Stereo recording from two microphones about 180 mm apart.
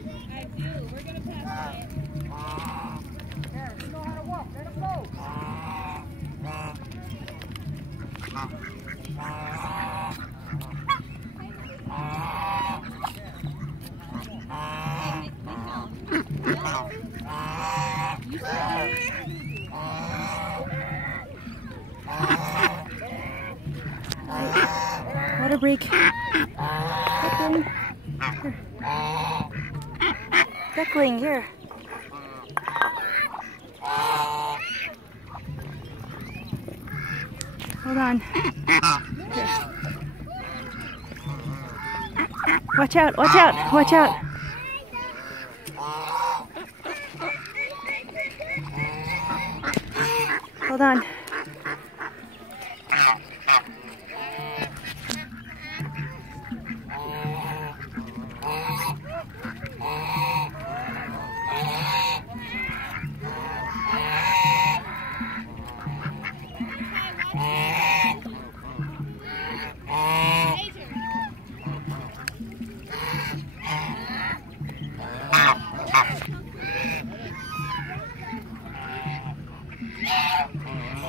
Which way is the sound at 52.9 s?
55° right (ahead or behind).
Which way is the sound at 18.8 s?
30° right (ahead or behind).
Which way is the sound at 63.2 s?
60° right (ahead or behind).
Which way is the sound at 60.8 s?
60° right (ahead or behind).